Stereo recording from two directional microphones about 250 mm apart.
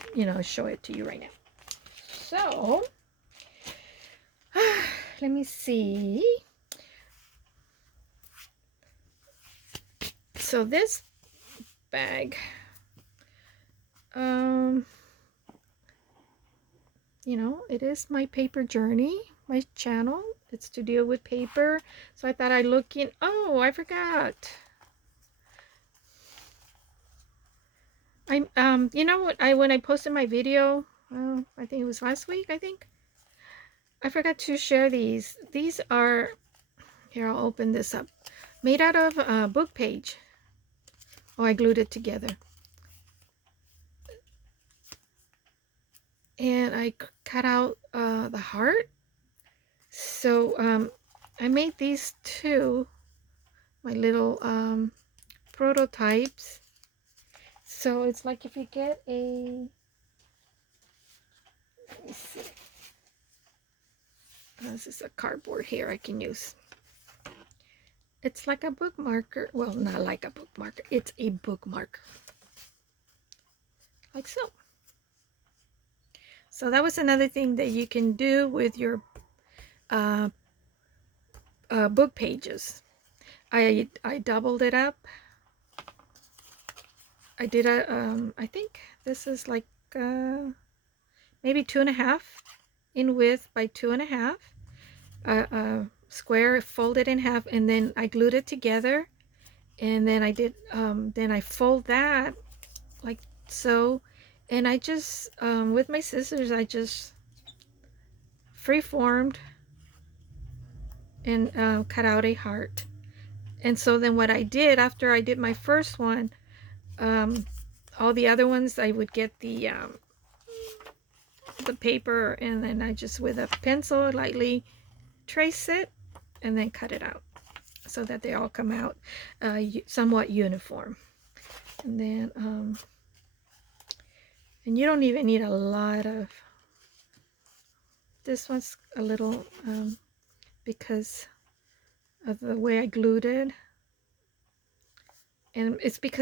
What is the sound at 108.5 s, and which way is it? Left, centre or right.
Speech, right.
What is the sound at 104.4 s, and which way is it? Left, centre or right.
Speech, right.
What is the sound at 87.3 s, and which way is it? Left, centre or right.
Speech, right.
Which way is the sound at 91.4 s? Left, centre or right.
Right.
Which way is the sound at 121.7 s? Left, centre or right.
Right.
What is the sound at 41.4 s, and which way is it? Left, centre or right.
A woman's voice, right.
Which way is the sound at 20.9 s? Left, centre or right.
Right.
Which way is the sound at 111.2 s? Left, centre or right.
Right.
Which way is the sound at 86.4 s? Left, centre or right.
Centre.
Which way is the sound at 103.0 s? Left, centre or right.
Right.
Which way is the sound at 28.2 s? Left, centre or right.
Right.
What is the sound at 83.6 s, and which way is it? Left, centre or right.
Speech, right.